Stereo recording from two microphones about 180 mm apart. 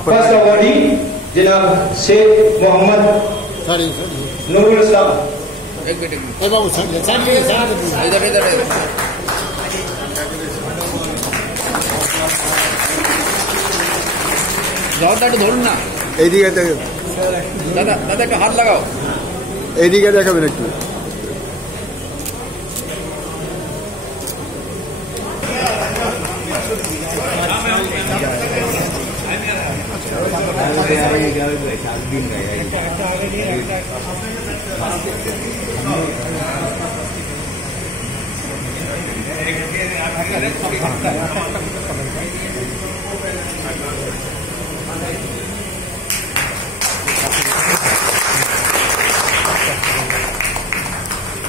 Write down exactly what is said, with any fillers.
First awardee जनाब शेख मोहम्मद नूरुल इस्लाम। ধরুন না এইদিকে দাদা দাদা একটা হাত লাগাও এইদিকে দেখাবেন একটু।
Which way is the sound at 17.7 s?
45° right (ahead or behind).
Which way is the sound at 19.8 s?
5° left (ahead or behind).